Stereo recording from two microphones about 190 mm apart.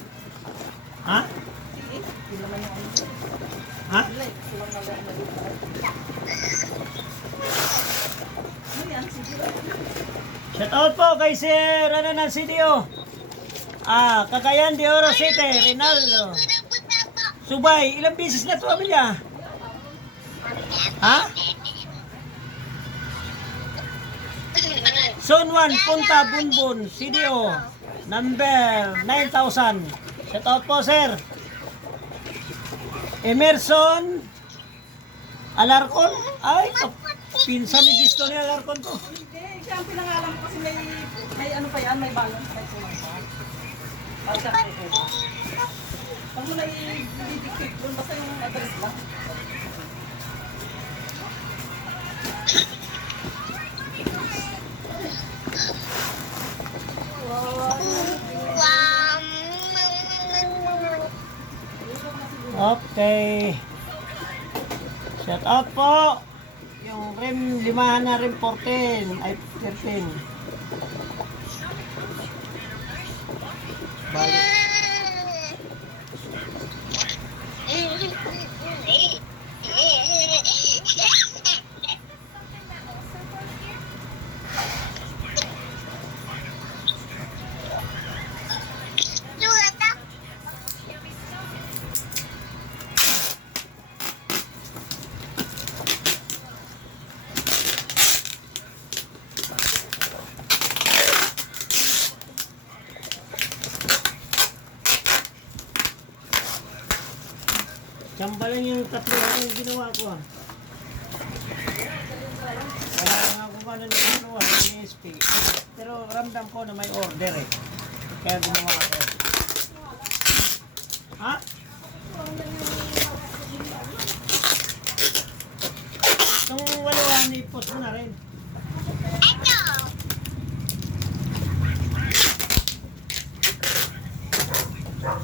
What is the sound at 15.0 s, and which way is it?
Speech, 60° left (ahead or behind).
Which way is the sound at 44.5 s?
60° left (ahead or behind).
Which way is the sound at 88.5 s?
60° left (ahead or behind).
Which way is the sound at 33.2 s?
15° right (ahead or behind).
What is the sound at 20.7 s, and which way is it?
Duck, 60° left (ahead or behind).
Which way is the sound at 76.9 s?
60° left (ahead or behind).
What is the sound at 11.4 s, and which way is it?
Speech, 20° right (ahead or behind).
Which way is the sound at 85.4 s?
60° left (ahead or behind).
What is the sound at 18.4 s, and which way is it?
Speech, 15° right (ahead or behind).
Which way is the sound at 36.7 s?
60° left (ahead or behind).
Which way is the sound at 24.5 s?
60° left (ahead or behind).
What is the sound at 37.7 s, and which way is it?
A child's voice, 60° left (ahead or behind).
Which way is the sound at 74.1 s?
60° left (ahead or behind).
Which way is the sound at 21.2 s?
60° left (ahead or behind).